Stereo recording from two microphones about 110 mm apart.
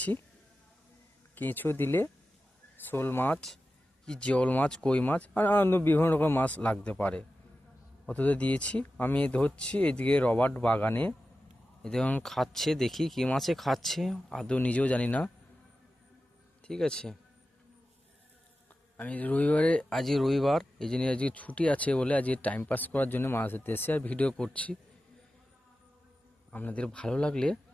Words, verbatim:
দিচ্ছি। কেঁচো দিলে শোল মাছ কি জিওল মাছ, কই মাছ আর অন্য বিভিন্ন রকম মাছ লাগতে পারে, অতটা দিয়েছি। আমি ধরছি এদিকে রবার্ট বাগানে, এদিকে খাচ্ছে, দেখি কী মাছে খাচ্ছে আদৌ নিজেও জানি না। ঠিক আছে, আমি রবিবারে, আজ রবিবার, এই জন্য আজকে ছুটি আছে বলে আজকে টাইম পাস করার জন্য মাছ ধরতে এসে আর ভিডিও করছি। আপনাদের ভালো লাগলে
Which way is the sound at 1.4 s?
15° left (ahead or behind).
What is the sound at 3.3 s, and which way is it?
Speech, 5° left (ahead or behind).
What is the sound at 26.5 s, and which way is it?
Speech, 15° left (ahead or behind).